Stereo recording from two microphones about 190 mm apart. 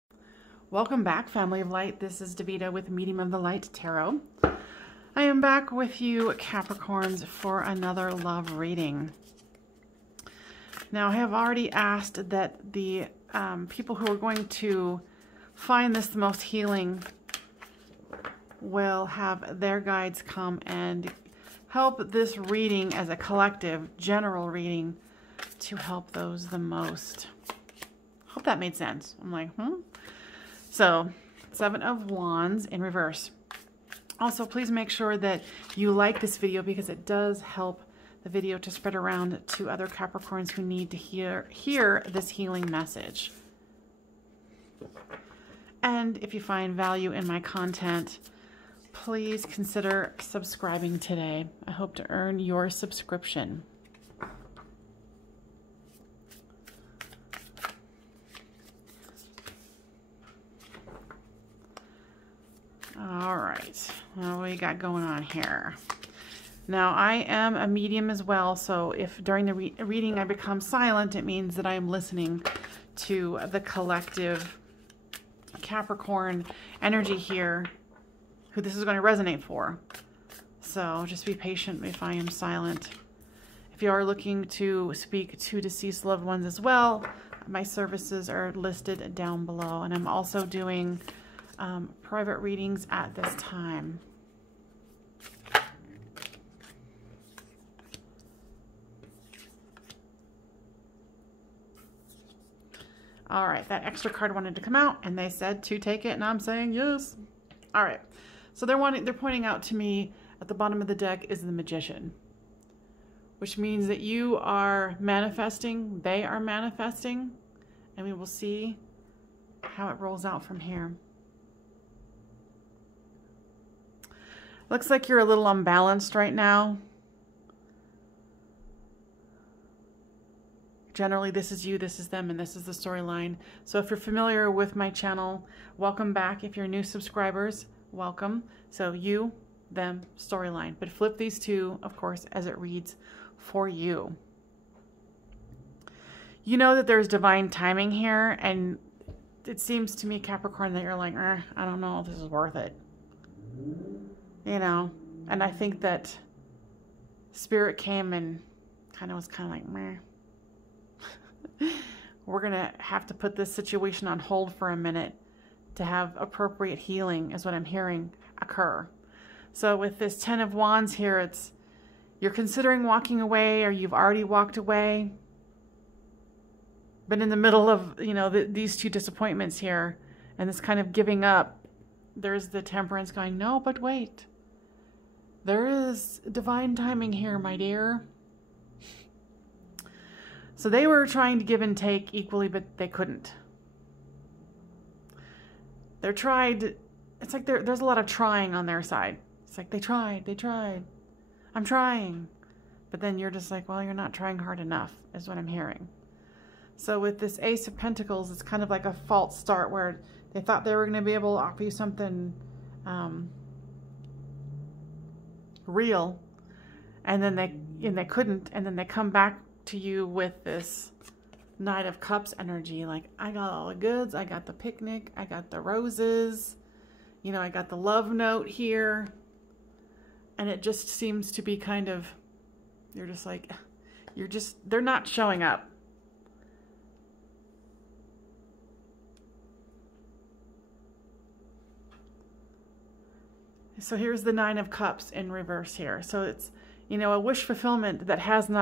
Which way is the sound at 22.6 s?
10° right (ahead or behind).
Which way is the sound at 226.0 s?
20° right (ahead or behind).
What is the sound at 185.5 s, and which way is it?
A woman's voice, 20° right (ahead or behind).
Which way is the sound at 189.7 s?
10° right (ahead or behind).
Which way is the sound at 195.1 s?
15° right (ahead or behind).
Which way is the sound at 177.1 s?
15° right (ahead or behind).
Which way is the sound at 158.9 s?
15° right (ahead or behind).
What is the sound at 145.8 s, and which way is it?
A woman's voice, 15° right (ahead or behind).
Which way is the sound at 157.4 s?
20° right (ahead or behind).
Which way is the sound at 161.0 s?
15° right (ahead or behind).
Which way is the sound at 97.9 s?
5° left (ahead or behind).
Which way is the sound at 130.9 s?
15° right (ahead or behind).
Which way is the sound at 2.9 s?
15° right (ahead or behind).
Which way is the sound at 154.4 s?
15° right (ahead or behind).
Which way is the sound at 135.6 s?
5° right (ahead or behind).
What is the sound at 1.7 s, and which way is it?
Speech, 5° right (ahead or behind).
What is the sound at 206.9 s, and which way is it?
A woman's voice, 15° right (ahead or behind).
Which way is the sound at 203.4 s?
15° right (ahead or behind).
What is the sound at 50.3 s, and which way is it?
A woman's voice, 15° left (ahead or behind).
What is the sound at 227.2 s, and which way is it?
Speech, 15° right (ahead or behind).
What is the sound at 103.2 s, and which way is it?
Speech, 25° left (ahead or behind).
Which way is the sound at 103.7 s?
5° left (ahead or behind).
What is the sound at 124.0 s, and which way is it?
Speech, 10° right (ahead or behind).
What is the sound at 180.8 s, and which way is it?
A woman's voice, 10° right (ahead or behind).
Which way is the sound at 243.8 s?
10° right (ahead or behind).